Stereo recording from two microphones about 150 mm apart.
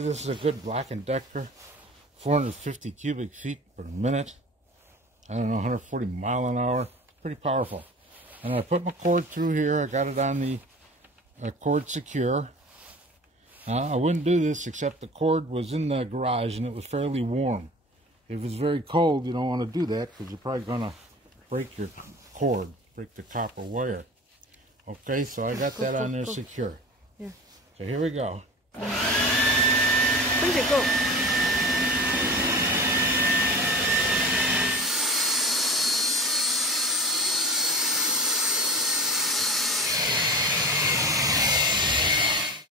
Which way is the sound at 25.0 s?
65° right (ahead or behind).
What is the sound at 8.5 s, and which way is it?
Speech, 45° right (ahead or behind).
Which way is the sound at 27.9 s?
45° right (ahead or behind).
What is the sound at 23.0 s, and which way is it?
Speech, 65° right (ahead or behind).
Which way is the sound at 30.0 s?
5° left (ahead or behind).